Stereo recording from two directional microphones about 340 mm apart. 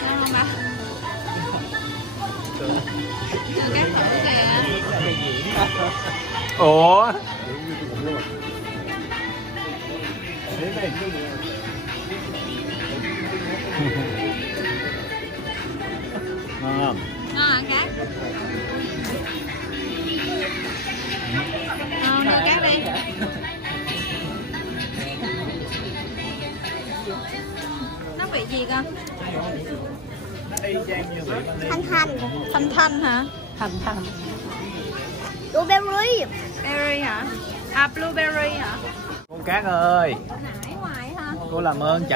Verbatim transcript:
Ngon không ba? Đưa cái thử kìa. Ủa? Ngon không? Ngon hả cái? Ngon, đưa cái đi. Nó vị gì con? Thanh thanh. Thanh thanh hả? Thanh thanh. Blueberry. Berry hả? À blueberry hả? Cô Cát ơi. Cô làm ơn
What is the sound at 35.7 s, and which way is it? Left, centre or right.
Speech, centre.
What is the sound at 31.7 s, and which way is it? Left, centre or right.
Speech, centre.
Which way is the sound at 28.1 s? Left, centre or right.
Centre.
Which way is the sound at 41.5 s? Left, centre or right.
Centre.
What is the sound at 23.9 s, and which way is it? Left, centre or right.
Music, left.